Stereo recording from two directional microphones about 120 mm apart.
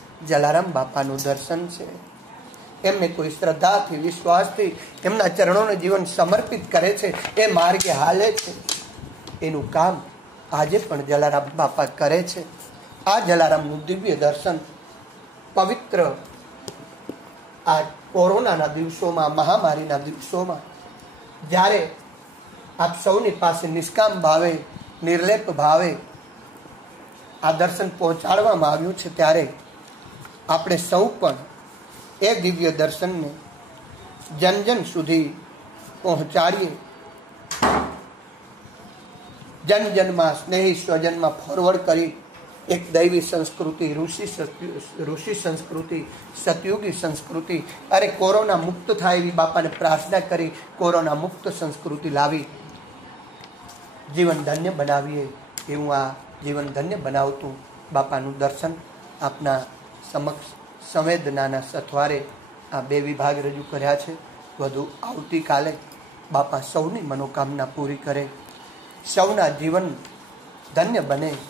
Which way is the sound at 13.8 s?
30° right (ahead or behind).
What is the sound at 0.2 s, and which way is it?
Speech, 20° right (ahead or behind).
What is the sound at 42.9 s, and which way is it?
A man's voice, 20° right (ahead or behind).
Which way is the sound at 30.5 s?
20° right (ahead or behind).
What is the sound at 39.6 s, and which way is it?
A man's voice, 25° right (ahead or behind).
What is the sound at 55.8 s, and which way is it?
Speech, 30° right (ahead or behind).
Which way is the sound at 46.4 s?
15° right (ahead or behind).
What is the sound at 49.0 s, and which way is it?
Speech, 20° right (ahead or behind).